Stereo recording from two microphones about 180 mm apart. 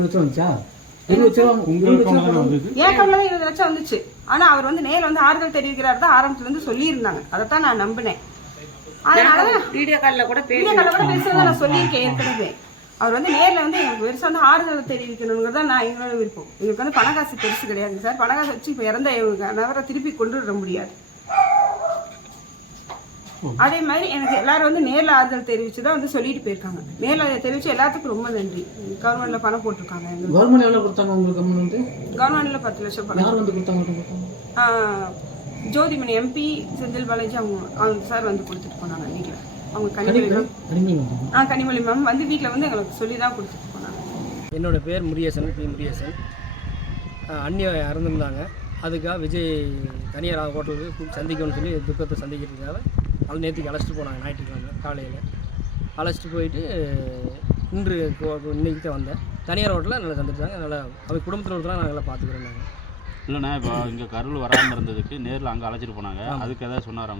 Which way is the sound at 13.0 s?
20° left (ahead or behind).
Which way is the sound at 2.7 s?
20° left (ahead or behind).